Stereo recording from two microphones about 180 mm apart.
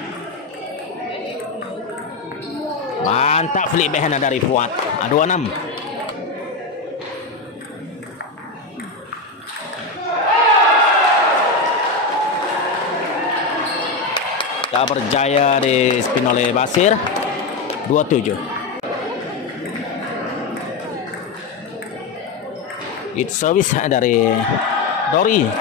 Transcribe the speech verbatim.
Mantap flip backhand dari Fuad. dua enam. Tak berjaya di spin oleh Basir. dua tujuh. It's service dari Dori.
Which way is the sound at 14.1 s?
30° left (ahead or behind).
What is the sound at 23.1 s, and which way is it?
Speech, 45° left (ahead or behind).